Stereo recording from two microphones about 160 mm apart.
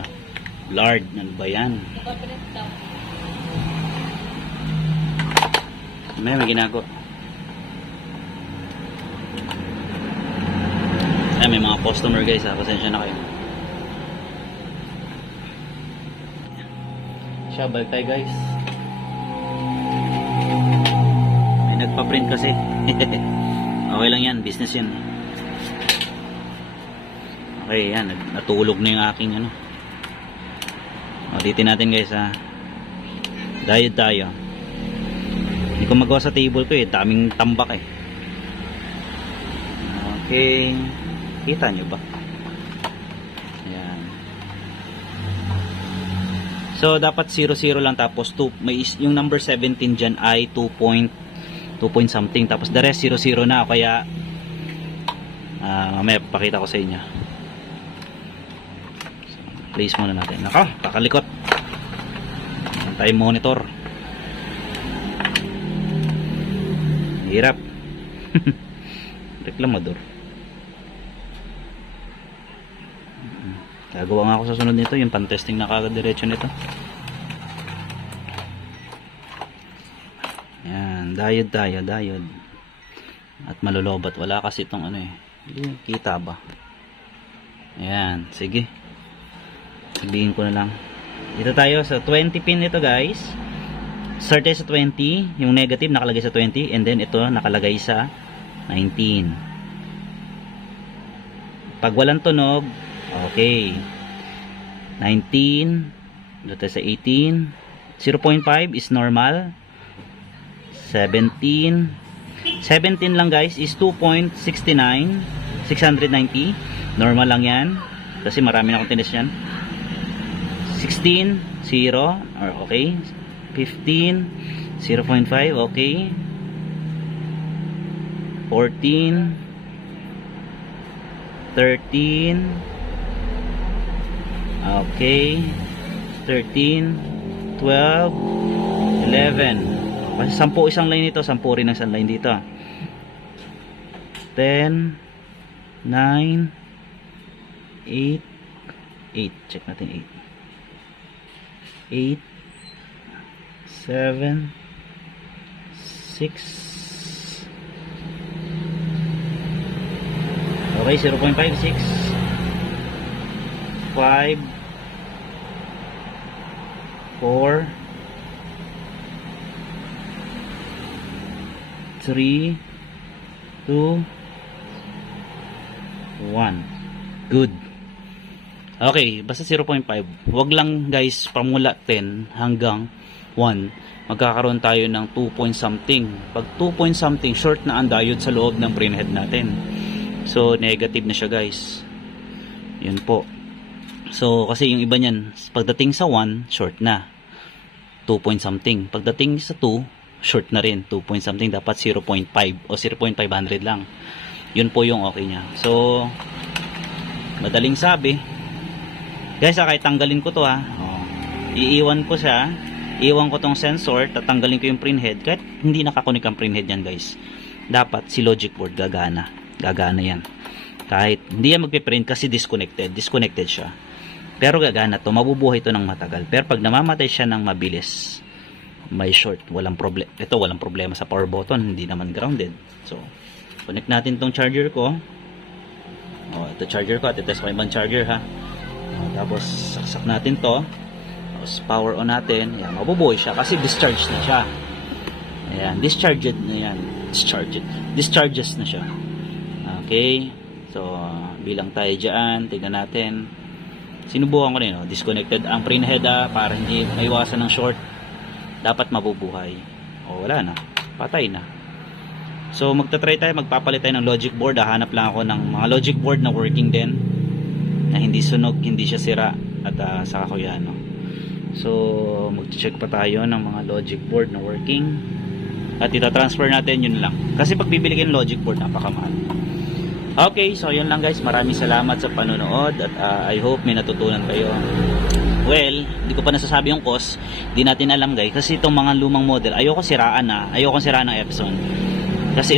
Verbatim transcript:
lard. Ano ba yan? May may ginagawa. Ay, may mga customer guys ha. Pasensya na kayo. Siya, balik tayo guys. May nagpa-print kasi. Okay lang yan. Business yan. Okay, yan. Natulog na yung aking ano. Ulitin natin guys ha. Diode tayo. Hindi ko magawa sa table ko eh. Daming tambak eh. Okay. Kita nyo ba? Ayan. So dapat zero zero lang, tapos two, may yung number seventeen dyan ay two point two point something, tapos the rest zero zero na. Kaya uh, mamaya papakita ko sa inyo. So, place muna natin. Naka, kakalikot. Ayan tayo monitor. Hirap. Reklamador. Gagawa nga ako sa sunod nito, yung pan-testing na kagad-diretso nito. Yan, diode tayo, diode. At malulobat, wala kasi itong ano eh. Hindi kita ba? Ayan, sige. Sabihin ko na lang. Dito tayo sa twenty pin nito guys. Start sa twenty, yung negative nakalagay sa twenty, and then ito nakalagay sa nineteen. Pag walang tunog, okay. nineteen, dito sa eighteen. zero point five is normal. seventeen. seventeen lang guys is two point six nine. six ninety. Normal lang yan. Kasi marami na akong tinis yan. sixteen, zero. Or okay. fifteen, zero point five. Okay. fourteen. thirteen. Okay, thirteen, twelve, eleven. Kasi sampu isang line nito, sampu rin ang isang line dito. ten, nine, eight, eight. Check natin eight. eight, seven, six. Okay, zero point five, six. five, four, three, two, one. Good. Okay, basta zero point five. Wag lang guys, pamula ten hanggang one. Magkakaroon tayo ng two point something. Pag two point something, short na ang diode sa loob ng printhead natin. So, negative na siya guys. Yun po. So, kasi yung iba niyan, pagdating sa one, short na. two point something. Pagdating sa two, short na rin. two point something. Dapat zero point five o zero point five hundred lang. Yun po yung okay niya. So, madaling sabi. Guys, ha, kahit tanggalin ko to ha. Oh, iiwan ko siya. Iiwan ko tong sensor. Tatanggalin ko yung printhead. Kahit hindi nakakunik ang printhead yan guys. Dapat si logic board gagana. Gagana yan. Kahit hindi yan magpiprint kasi disconnected. Disconnected siya. Pero gagana to, mabubuhay to ng matagal. Pero pag namamatay siya ng mabilis, may short, walang problem. Ito walang problema sa power button, hindi naman grounded. So, connect natin tong charger ko. Oh, ito charger ko, at test ko ibang charger ha. Oh, tapos saksak natin to. Tapos power on natin. Yan, mabubuhay siya kasi discharged na siya. Ayan, discharged na yan. Discharged. Discharges na siya. Okay. So, bilang tayo dyan, tignan natin. Sinubukan ko rin, no? Disconnected ang printhead ah, para hindi maiwasan ng short. Dapat mabubuhay. O, wala na. Patay na. So, magta-try tayo, magpapalit tayo ng logic board. Hahanap lang ako ng mga logic board na working din. Na hindi sunog, hindi siya sira. At uh, saka ko yan, no? So, mag-check pa tayo ng mga logic board na working. At ita-transfer natin, yun lang. Kasi pag bibili kayo ng logic board, napakamahal. Okay, so yun lang guys. Maraming salamat sa panonood at uh, I hope may natutunan kayo. Well, hindi ko pa nasasabi yung cost. Hindi natin alam guys kasi itong mga lumang model, ayoko siraan na. Ayoko siraan ng Epson. Kasi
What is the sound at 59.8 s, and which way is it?
Speech, 60° left (ahead or behind).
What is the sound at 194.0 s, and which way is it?
Speech, 40° left (ahead or behind).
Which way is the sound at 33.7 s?
45° left (ahead or behind).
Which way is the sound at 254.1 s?
40° left (ahead or behind).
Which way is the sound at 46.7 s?
30° left (ahead or behind).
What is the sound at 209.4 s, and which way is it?
Speech, 50° left (ahead or behind).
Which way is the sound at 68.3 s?
70° left (ahead or behind).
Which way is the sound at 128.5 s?
65° left (ahead or behind).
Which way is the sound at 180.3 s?
40° left (ahead or behind).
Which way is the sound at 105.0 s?
60° left (ahead or behind).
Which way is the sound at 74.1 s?
60° left (ahead or behind).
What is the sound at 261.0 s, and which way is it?
A man's voice, 35° left (ahead or behind).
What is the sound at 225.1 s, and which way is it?
Speech, 60° left (ahead or behind).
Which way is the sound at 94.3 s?
60° left (ahead or behind).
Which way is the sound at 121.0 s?
65° left (ahead or behind).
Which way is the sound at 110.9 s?
65° left (ahead or behind).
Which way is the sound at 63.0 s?
50° left (ahead or behind).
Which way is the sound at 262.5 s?
40° left (ahead or behind).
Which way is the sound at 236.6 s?
30° left (ahead or behind).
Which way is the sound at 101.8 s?
60° left (ahead or behind).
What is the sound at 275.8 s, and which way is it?
Speech, 45° left (ahead or behind).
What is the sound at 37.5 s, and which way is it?
Speech, 25° left (ahead or behind).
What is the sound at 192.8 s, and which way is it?
Speech, 45° left (ahead or behind).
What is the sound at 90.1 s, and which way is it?
Speech, 70° left (ahead or behind).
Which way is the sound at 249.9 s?
35° left (ahead or behind).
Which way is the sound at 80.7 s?
60° left (ahead or behind).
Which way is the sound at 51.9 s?
60° left (ahead or behind).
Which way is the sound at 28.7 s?
30° left (ahead or behind).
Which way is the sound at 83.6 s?
45° left (ahead or behind).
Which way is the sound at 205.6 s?
55° left (ahead or behind).